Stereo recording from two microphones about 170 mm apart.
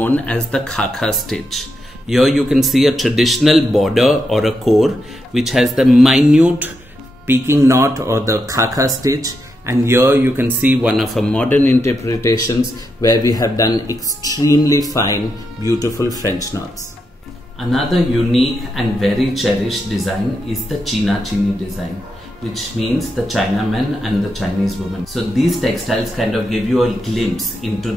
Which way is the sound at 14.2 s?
20° left (ahead or behind).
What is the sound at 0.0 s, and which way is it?
A man's voice, 10° left (ahead or behind).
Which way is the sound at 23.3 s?
Centre (ahead or behind).